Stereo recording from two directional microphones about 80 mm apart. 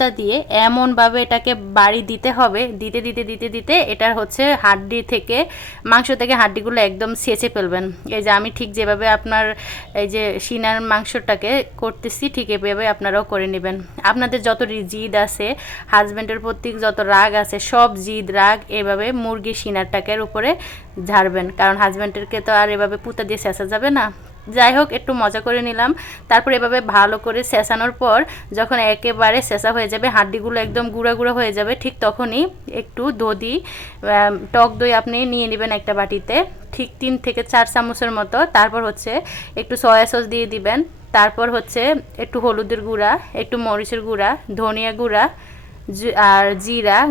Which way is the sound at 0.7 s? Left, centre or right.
Left.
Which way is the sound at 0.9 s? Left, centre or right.
Left.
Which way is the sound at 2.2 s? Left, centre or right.
Left.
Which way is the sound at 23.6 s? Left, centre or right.
Left.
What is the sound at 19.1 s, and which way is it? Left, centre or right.
Speech, centre.